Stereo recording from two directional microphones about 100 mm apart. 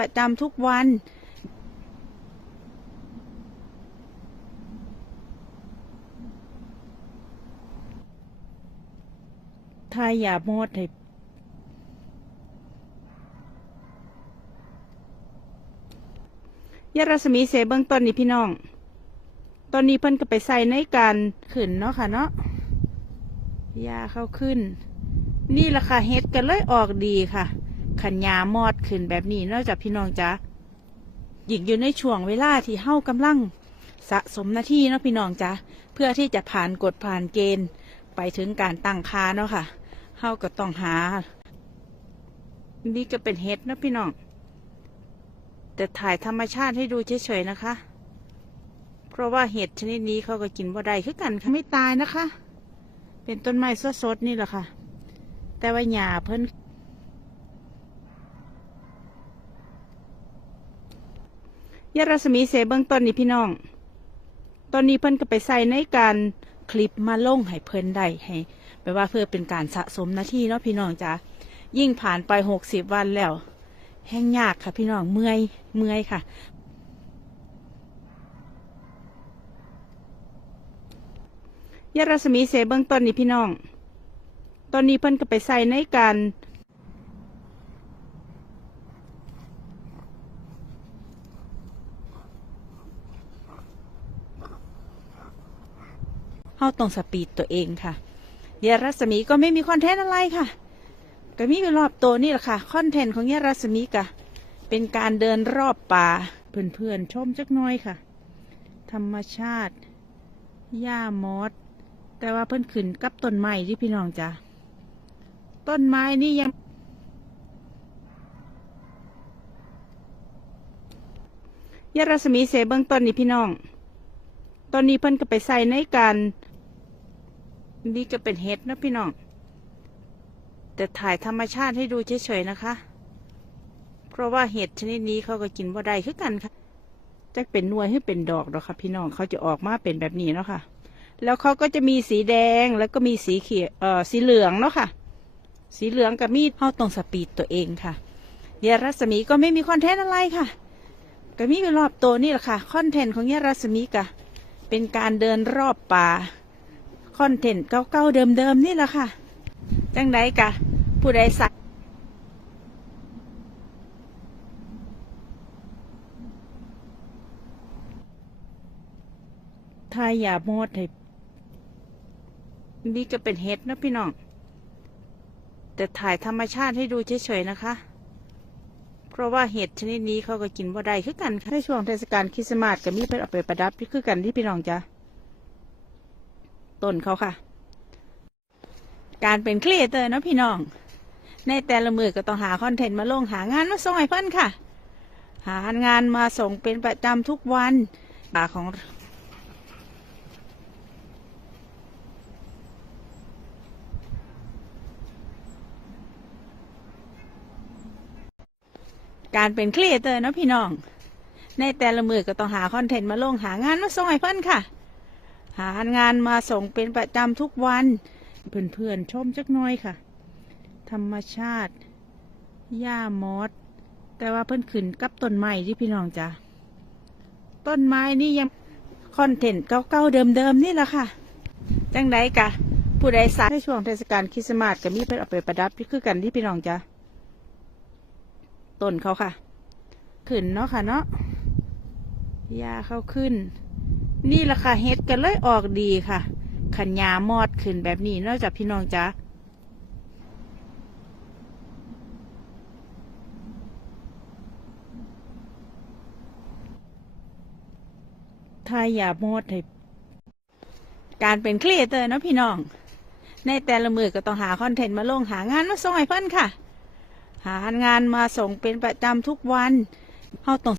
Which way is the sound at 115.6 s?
50° right (ahead or behind).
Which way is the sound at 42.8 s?
25° right (ahead or behind).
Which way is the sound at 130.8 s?
15° right (ahead or behind).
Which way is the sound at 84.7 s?
10° left (ahead or behind).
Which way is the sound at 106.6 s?
50° right (ahead or behind).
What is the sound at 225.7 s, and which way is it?
Speech, 50° right (ahead or behind).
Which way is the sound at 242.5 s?
35° right (ahead or behind).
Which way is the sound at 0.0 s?
15° left (ahead or behind).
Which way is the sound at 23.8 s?
35° right (ahead or behind).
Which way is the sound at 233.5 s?
25° right (ahead or behind).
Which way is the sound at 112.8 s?
50° right (ahead or behind).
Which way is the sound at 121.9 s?
15° left (ahead or behind).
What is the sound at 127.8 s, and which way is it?
Speech, 25° right (ahead or behind).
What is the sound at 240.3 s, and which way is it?
A woman's voice, 35° right (ahead or behind).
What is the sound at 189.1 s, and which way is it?
Speech, 5° left (ahead or behind).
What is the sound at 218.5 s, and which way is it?
Speech, 50° right (ahead or behind).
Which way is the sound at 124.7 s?
10° left (ahead or behind).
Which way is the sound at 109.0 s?
40° right (ahead or behind).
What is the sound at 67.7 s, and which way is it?
A woman's voice, 10° left (ahead or behind).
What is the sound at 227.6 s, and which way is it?
Speech, 50° right (ahead or behind).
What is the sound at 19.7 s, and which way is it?
Speech, 10° left (ahead or behind).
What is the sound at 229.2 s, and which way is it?
A woman's voice, 5° left (ahead or behind).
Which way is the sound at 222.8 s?
45° right (ahead or behind).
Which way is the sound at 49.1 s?
25° right (ahead or behind).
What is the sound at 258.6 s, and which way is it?
A woman's voice, 60° right (ahead or behind).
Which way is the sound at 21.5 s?
35° right (ahead or behind).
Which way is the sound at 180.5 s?
25° right (ahead or behind).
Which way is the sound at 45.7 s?
20° right (ahead or behind).